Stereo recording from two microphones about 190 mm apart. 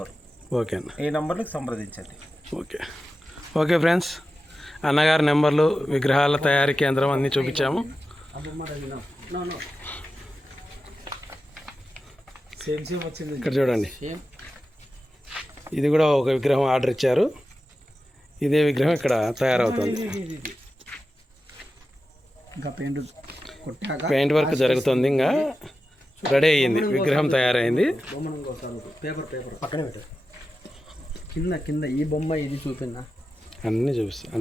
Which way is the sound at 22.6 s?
90° right.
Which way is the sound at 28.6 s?
45° left (ahead or behind).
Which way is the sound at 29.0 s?
55° left (ahead or behind).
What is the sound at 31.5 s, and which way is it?
Speech, 60° left (ahead or behind).